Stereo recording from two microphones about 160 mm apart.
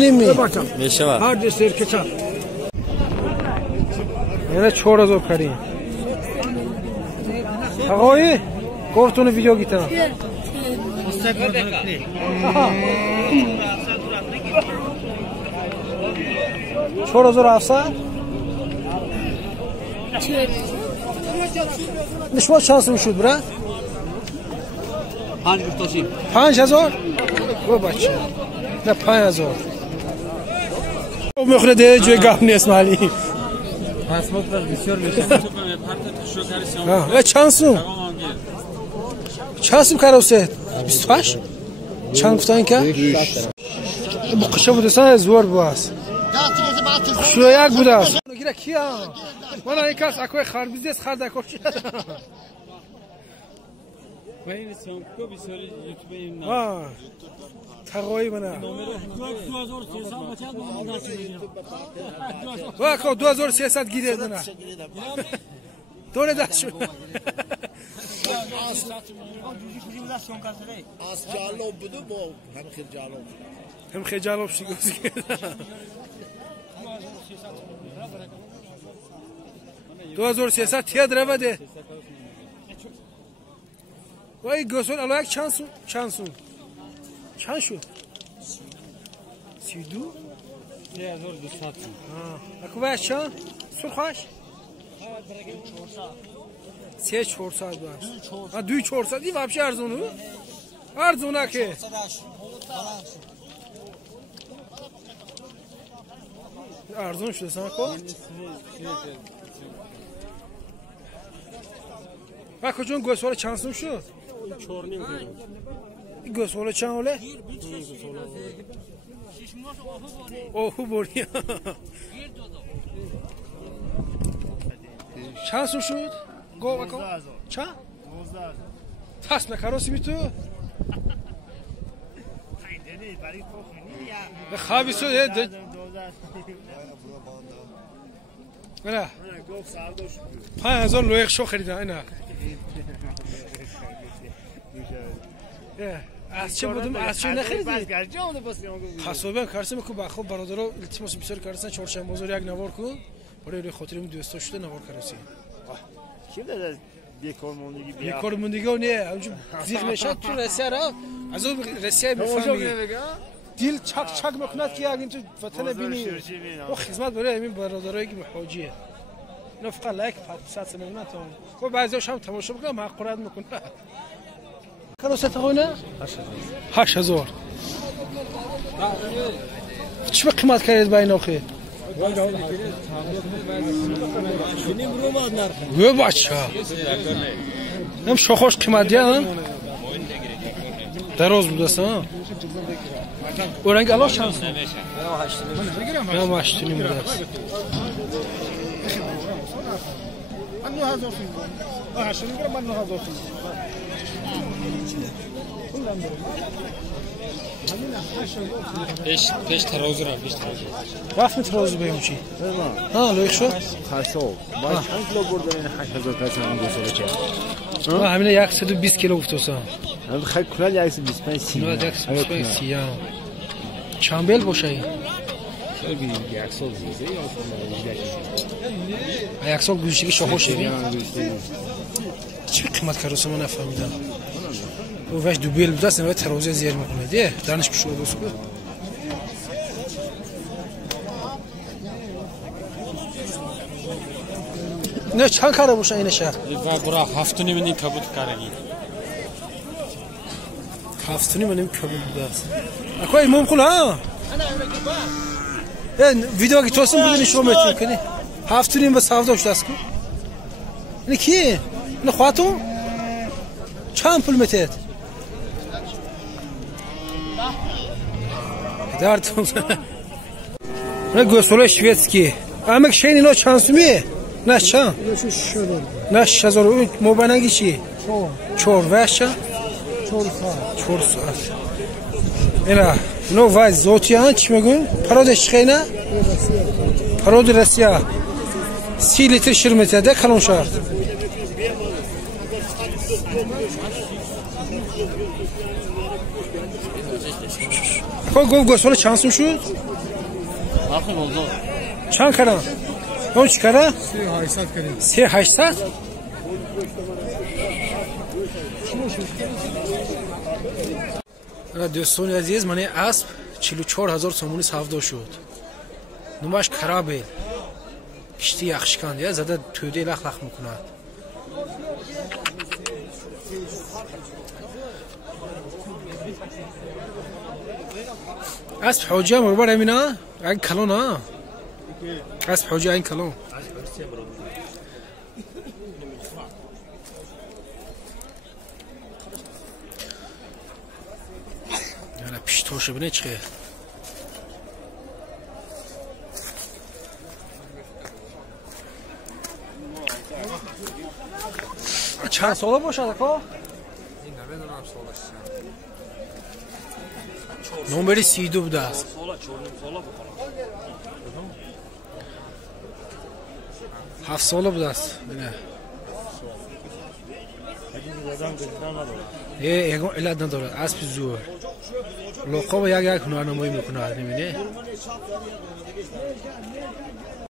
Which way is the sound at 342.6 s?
10° right (ahead or behind).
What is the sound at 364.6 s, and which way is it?
A man's voice, centre (ahead or behind).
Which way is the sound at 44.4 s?
10° right (ahead or behind).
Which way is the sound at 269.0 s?
Centre (ahead or behind).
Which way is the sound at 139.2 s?
70° right (ahead or behind).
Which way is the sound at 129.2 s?
10° right (ahead or behind).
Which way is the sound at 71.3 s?
65° right (ahead or behind).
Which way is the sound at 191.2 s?
10° right (ahead or behind).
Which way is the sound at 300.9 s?
75° right (ahead or behind).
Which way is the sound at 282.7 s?
5° right (ahead or behind).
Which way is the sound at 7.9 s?
10° right (ahead or behind).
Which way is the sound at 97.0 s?
Centre (ahead or behind).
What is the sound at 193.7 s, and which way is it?
Speech, 10° right (ahead or behind).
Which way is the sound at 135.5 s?
70° right (ahead or behind).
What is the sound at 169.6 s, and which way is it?
A man's voice, 15° right (ahead or behind).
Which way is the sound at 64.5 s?
40° right (ahead or behind).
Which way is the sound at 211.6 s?
15° right (ahead or behind).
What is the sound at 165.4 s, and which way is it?
Speech, 20° right (ahead or behind).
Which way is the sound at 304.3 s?
70° right (ahead or behind).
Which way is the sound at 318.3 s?
5° right (ahead or behind).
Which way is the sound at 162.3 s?
35° left (ahead or behind).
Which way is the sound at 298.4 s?
5° right (ahead or behind).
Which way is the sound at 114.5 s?
45° left (ahead or behind).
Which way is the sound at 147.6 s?
25° left (ahead or behind).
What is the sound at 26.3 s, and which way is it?
Speech, centre (ahead or behind).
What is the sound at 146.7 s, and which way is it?
Speech, 25° left (ahead or behind).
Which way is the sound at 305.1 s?
10° right (ahead or behind).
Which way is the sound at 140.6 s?
15° right (ahead or behind).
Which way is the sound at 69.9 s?
65° right (ahead or behind).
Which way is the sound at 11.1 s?
75° right (ahead or behind).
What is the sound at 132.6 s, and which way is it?
Vehicle, 70° right (ahead or behind).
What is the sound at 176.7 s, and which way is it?
A man's voice, 10° right (ahead or behind).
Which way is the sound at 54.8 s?
45° left (ahead or behind).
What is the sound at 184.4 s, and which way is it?
A man's voice, 35° left (ahead or behind).